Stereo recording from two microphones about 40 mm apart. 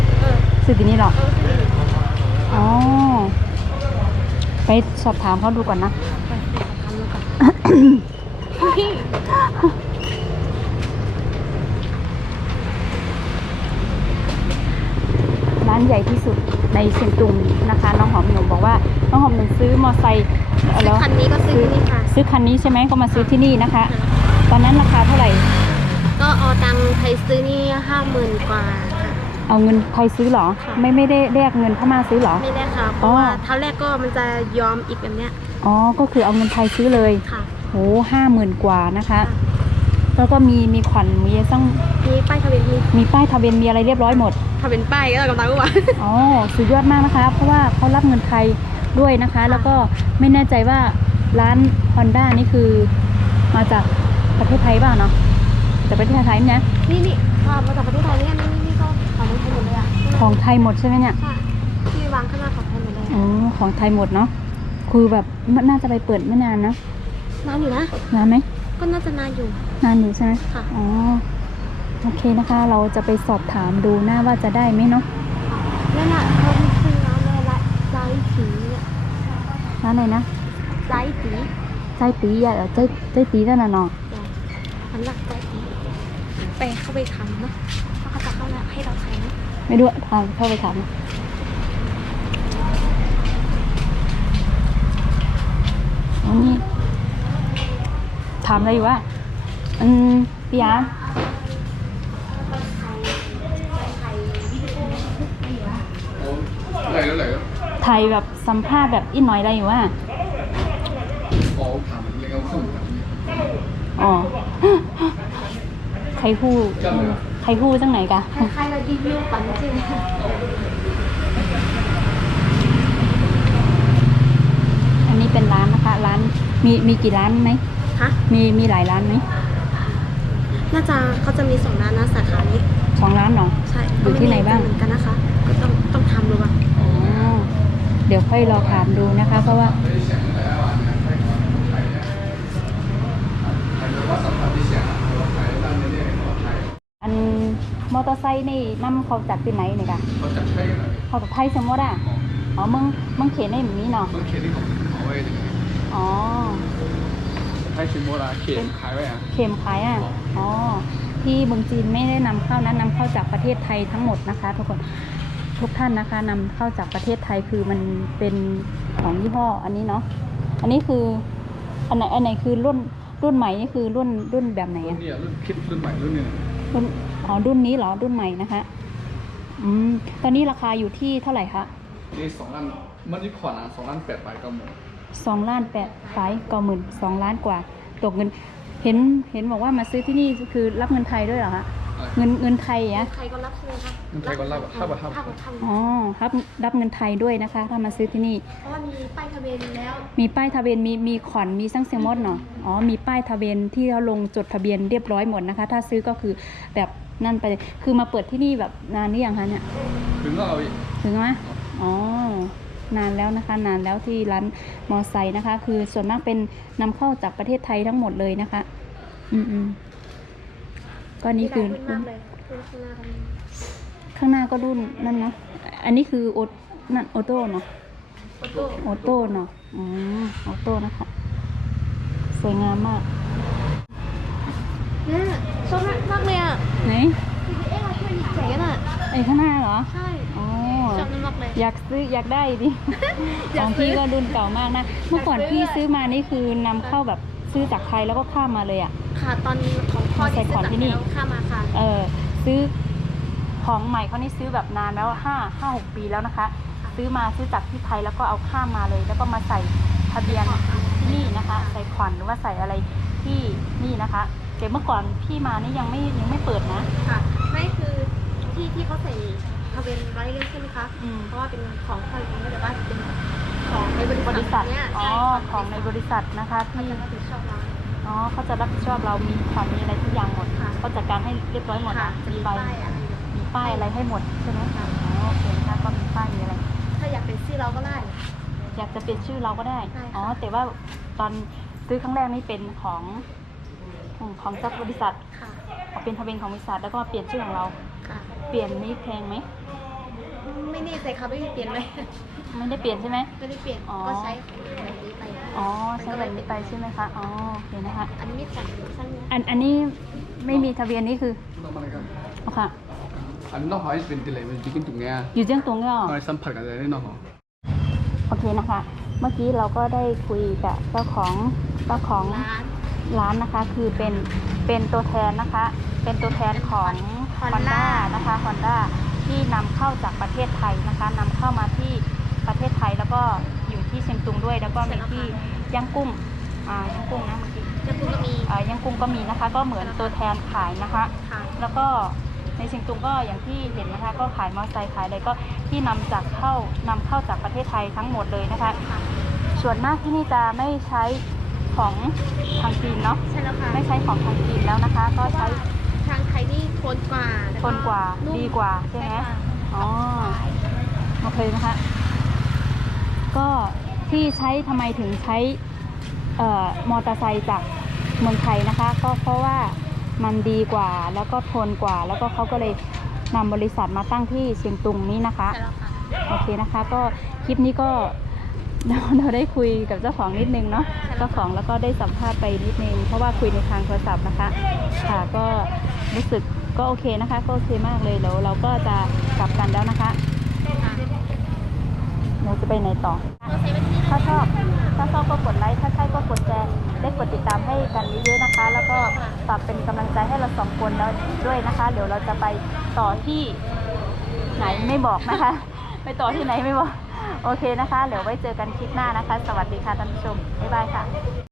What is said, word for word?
ซื้อที่นี่หรออ๋อไปสอบถามเขาดูก่อนนะร้านใหญ่ที่สุดในเชียงตุงนะคะน้องหอมหนูบอกว่าน้องหอมหนูซื้อมอไซค์แล้วคันนี้ก็ซื้อนี่ค่ะซื้อคันนี้ใช่ไหมก็มาซื้อที่นี่นะคะตอนนั้นราคาเท่าไหร่ก็เอาตังค์ไทยซื้อนี่ห้าหมื่นกว่าเอาเงินไทยซื้อหรอไม่ไม่ได้แลกเงินเข้ามาซื้อหรอไม่ได้ค่ะเพราะว่าเท่าแรกก็มันจะยอมอีกแบบเนี้ยอ๋อก็คือเอาเงินไทยซื้อเลยค่ะโอ้ห้าหมื่นกว่านะคะแล้วก็มีมีขวัญมีต้องมีป้ายทะเบียนมีป้ายทะเบียนมีอะไรเรียบร้อยหมดทะเบียนป้ายก็กำลังว่าอ๋อสุดยอดมากนะคะเพราะว่าเขารับเงินไทยด้วยนะคะแล้วก็ไม่แน่ใจว่าร้าน Honda นี่คือมาจากประเทศไทยบ้างเนาะจากประเทศไทยเนี่ยนี่นี่มาจากประเทศไทยเนี่ยนี่นี่ก็ของไทยหมดเลยอะของไทยหมดใช่ไหมเนี่ยค่ะที่วางข้างหน้าของไทยหมดเลยอ๋อของไทยหมดเนาะคือแบบน่าจะไปเปิดไม่นานนะนานอยู่นะนานไหมก็น่าจะนานอยู่นานอยู่ใช่ไหมค่ะอ๋อโอเคนะคะเราจะไปสอบถามดูหน้าว่าจะได้ไหมเนาะนั่นแหละเขาคือร้านอะไรร้านใจตีเนี่ยร้านอะไรนะใจตีใจตีอ่ะใจใจตีนั่นน่ะเนาะมันหลักใจตีไปเข้าไปทำเนาะเขาจะเข้าแล้วให้เราใช้ไหมไม่ด้วยทางเข้าไปทำอันนี้ถามอะไรอยู่วะอืมพี่ยาไทยแบบสัมภาษณ์แบบอีกหน่อยได้อยู่ว่าอ๋อใครคู่ใครคู่จังไหนกะใครเราดีวิวปันใช่ไหมอันนี้เป็นร้านนะคะร้านมีมีกี่ร้านไหมคะมีมีหลายร้านไหมน่าจะเขาจะมีสองร้านนะสาขานี้สองร้านเหรอใช่อยู่ที่ไหนบ้างเหมือนกันนะคะก็ต้องต้องทำดูอ่ะอ๋อเดี๋ยวค่อยรอถามดูนะคะเพราะว่าอันมอเตอร์ไซค์นี่นำเขาจากที่ไหนเนี่ยคะเขาจากไทยเขาจากไทยสมมติอ่ะอ๋อมึงมึงเขียนได้แบบนี้เนาะมึงเขียนที่ของเอาไว้ที่ไหนอ๋อไทยสมมติอ่ะเข็มขายไว้อ่ะเข็มขายอ่ะอ๋อที่เมืองจีนไม่ได้นำเข้านั้นนำเข้าจากประเทศไทยทั้งหมดนะคะทุกคนทุกท่านนะคะนำเข้าจากประเทศไทยคือมันเป็นของยี่ห้ออันนี้เนาะอันนี้คืออันไหนอันไหนคือรุ่นรุ่นใหม่นี่คือรุ่นรุ่นแบบไหนอ่ะรุ่นคิดรุ่นใหม่รุ่นนี้รุ่นอ๋อรุ่นนี้เหรอรุ่นใหม่นะคะอืมตอนนี้ราคาอยู่ที่เท่าไหร่คะนี่สองล้านมันนี่ผ่อนอ่ะสองล้านแปดไปเก้าหมื่นสองล้านแปดไปเก้าหมื่นสองล้านกว่าตกเงินเห็นเห็นบอกว่ามาซื้อที่นี่คือรับเงินไทยด้วยเหรอคะเงินเงินไทยอ่ะไทยก็รับใช่ไหมคะเงินไทยก็รับครับครับอ๋อรับรับเงินไทยด้วยนะคะถ้ามาซื้อที่นี่เพราะว่ามีป้ายทะเบียนแล้วมีป้ายทะเบียนมีมีขอนมีซังเซียมอดเนาะอ๋อมีป้ายทะเบียนที่เขาลงจดทะเบียนเรียบร้อยหมดนะคะถ้าซื้อก็คือแบบนั่นไปคือมาเปิดที่นี่แบบนานนี่ยังคะเนี่ยถึงก็เอาถึงไหมอ๋อนานแล้วนะคะนานแล้วที่ร้านมอไซค์นะคะคือส่วนมากเป็นนำเข้าจากประเทศไทยทั้งหมดเลยนะคะอืมอืม ก็อันนี้คือข้างหน้าก็รุ่นนั่นนะอันนี้คือโอนั่นออโต้เนาะออโต้ออโต้เนาะอืมออโต้นะคะสวยงามมากเนี่ยชอบมากเลยอ่ะไหนไหนกันอ่ะไอ้ข้างหน้าเหรอใช่อ๋อชอบมากเลยอยากซื้ออยากได้ดิของพี่ก็รุ่นเก่ามากนะเมื่อก่อนพี่ซื้อมานี่คือนำเข้าแบบซื้อจากไทยแล้วก็ข้ามมาเลยอ่ะค่ะตอนของพ่อที่ซื้อจากแล้วข้ามมาค่ะเออซื้อของใหม่เขานี่ซื้อแบบนานแล้วห้าห้าหกปีแล้วนะคะซื้อมาซื้อจากที่ไทยแล้วก็เอาข้ามมาเลยแล้วก็มาใส่ทะเบียนที่นี่นะคะใส่ขวัญหรือว่าใส่อะไรที่นี่นะคะแต่เมื่อก่อนพี่มานี่ยังไม่ยังไม่เปิดนะค่ะไม่คือที่ที่เขาใส่ทะเบียนไว้ใช่ไหมคะเพราะว่าเป็นของไทยไม่ได้ว่าเป็นของในบริษัทเนี่ยอ๋อของในบริษัทนะคะที่รับผิดชอบเราอ๋อเขาจะรับผิดชอบเรามีขวัญมีอะไรทุกอย่างหมดค่ะเขาจัดการให้เรียบร้อยหมดนะมีใบมีป้ายอะไรให้หมดใช่ไหมคะอ๋อโอเคนะก็มีป้ายมีอะไรถ้าอยากเป็นชื่อเราก็ได้อยากจะเป็นชื่อเราก็ได้อ๋อแต่ว่าตอนซื้อครั้งแรกนี่เป็นของของเจ้าบริษัทเป็นทะเบียนของบริษัทแล้วก็เปลี่ยนชื่อของเราเปลี่ยนนี่แพงไหมไม่แน่ใจค่ะไม่ได้เปลี่ยนไหมไม่ได้เปลี่ยนใช่ไหมไม่ได้เปลี่ยนก็ใช้แบบนี้ไปอ๋อใช้แบบนี้ไปใช่ไหมคะอ๋อเห็นนะคะอันนี้ไม่สั่งสั้นอันอันนี้ไม่มีทะเบียนนี่คือโอเคอันนี้ต้องขอให้เป็นติเลยมันอยู่ที่ตรงนี้อยู่ที่ตรงนี้อ๋อสัมผัสกันเลยแน่นอนโอเคนะคะเมื่อกี้เราก็ได้คุยกับเจ้าของเจ้าของร้านนะคะคือเป็นเป็นตัวแทนนะคะเป็นตัวแทนของ Honda นะคะ Honda ที่นำเข้าจากประเทศไทยนะคะนำเข้ามาที่ประเทศไทยแล้วก็อยู่ที่เชียงตุงด้วยแล้วก็มีที่ย่างกุ้งอ่าย่างกุ้งนะเมื่อกี้ย่างกุ้งก็มีอ่าย่างกุ้งก็มีนะคะก็เหมือนตัวแทนขายนะคะแล้วก็ในเชียงตุงก็อย่างที่เห็นนะคะก็ขายมอเตอร์ไซค์ขายอะไรก็ที่นำจากเข้านำเข้าจากประเทศไทยทั้งหมดเลยนะคะส่วนมากที่นี่จะไม่ใช้ของทางจีนเนาะใช่แล้วค่ะไม่ใช้ของทางจีนแล้วนะคะก็ใช้ทางไทยนี่ทนกว่าทนกว่าดีกว่าใช่ไหมอ๋อโอเคนะคะก็ที่ใช้ทำไมถึงใช้เอ่อมอเตอร์ไซค์จากเมืองไทยนะคะก็เพราะว่ามันดีกว่าแล้วก็ทนกว่าแล้วก็เขาก็เลยนำบริษัทมาตั้งที่เชียงตุงนี้นะคะโอเคนะคะก็คลิปนี้ก็เราเราได้คุยกับเจ้าของนิดนึงเนาะเจ้าของแล้วก็ได้สัมภาษณ์ไปนิดนึงเพราะว่าคุยในทางโทรศัพท์นะคะค่ะก็รู้สึกก็โอเคนะคะก็โอเคมากเลยแล้วเราก็จะกลับกันแล้วนะคะเราจะไปไหนต่อถ้าชอบถ้าชอบก็กดไลค์ถ้าใช่ก็กดแชร์ได้กดติดตามให้กันเยอะๆนะคะแล้วก็ฝากเป็นกำลังใจให้เราสองคนแล้วด้วยนะคะเดี๋ยวเราจะไปต่อที่ไหนไม่บอกนะคะไปต่อที่ไหนไม่บอกโอเคนะคะเดี๋ยวไว้เจอกันคลิปหน้านะคะสวัสดีค่ะท่านผู้ชมบ๊ายบายค่ะ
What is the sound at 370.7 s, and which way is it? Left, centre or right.
Speech, right.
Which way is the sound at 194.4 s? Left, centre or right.
Right.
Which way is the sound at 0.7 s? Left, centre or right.
Right.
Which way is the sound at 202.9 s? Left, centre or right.
Right.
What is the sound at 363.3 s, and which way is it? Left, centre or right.
Speech, centre.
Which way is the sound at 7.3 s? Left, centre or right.
Right.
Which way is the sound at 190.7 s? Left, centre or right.
Right.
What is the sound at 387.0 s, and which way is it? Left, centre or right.
Speech, right.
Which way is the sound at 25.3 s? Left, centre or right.
Right.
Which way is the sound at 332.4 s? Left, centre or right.
Centre.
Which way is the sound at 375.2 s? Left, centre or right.
Centre.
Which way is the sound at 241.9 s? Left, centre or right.
Right.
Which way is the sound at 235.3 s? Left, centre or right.
Centre.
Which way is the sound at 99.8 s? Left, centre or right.
Right.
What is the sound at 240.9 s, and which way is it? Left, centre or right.
Speech, centre.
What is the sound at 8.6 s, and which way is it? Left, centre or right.
Speech, centre.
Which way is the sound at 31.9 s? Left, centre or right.
Right.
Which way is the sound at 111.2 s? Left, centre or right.
Centre.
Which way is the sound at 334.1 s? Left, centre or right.
Centre.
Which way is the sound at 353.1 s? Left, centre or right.
Centre.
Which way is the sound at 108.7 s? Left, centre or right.
Right.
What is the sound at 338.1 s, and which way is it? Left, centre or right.
Speech, centre.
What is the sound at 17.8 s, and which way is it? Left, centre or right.
Speech, right.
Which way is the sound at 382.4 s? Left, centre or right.
Right.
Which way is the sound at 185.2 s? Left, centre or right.
Right.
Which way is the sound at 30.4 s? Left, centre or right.
Right.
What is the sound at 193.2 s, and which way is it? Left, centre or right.
Speech, centre.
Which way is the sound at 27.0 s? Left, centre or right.
Centre.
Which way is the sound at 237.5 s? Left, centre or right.
Centre.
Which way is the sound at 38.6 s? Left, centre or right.
Right.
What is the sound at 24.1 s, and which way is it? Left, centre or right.
Vehicle, right.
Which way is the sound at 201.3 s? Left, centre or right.
Right.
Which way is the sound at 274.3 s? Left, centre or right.
Right.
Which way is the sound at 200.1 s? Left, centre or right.
Right.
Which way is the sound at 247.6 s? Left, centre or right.
Right.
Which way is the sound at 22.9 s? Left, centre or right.
Right.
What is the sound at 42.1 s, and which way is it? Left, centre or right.
Speech, right.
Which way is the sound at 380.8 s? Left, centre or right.
Centre.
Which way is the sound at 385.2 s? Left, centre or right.
Right.